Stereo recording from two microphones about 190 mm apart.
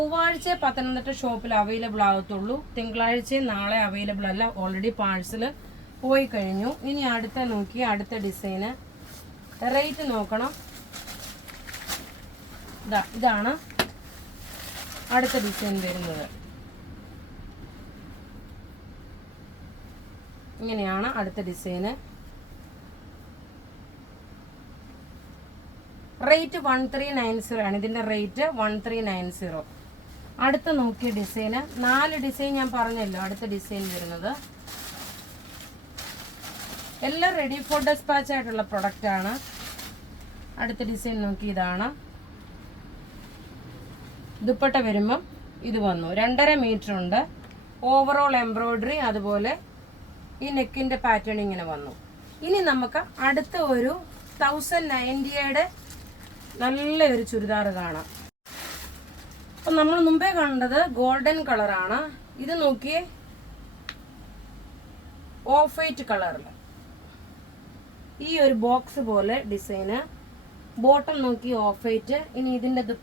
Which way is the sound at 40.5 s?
25° right (ahead or behind).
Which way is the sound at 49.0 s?
20° right (ahead or behind).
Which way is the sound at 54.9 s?
15° right (ahead or behind).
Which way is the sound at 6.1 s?
15° right (ahead or behind).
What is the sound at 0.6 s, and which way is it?
A woman's voice, 30° right (ahead or behind).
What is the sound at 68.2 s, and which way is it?
A woman's voice, 15° right (ahead or behind).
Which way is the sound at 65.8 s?
20° right (ahead or behind).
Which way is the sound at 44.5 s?
30° right (ahead or behind).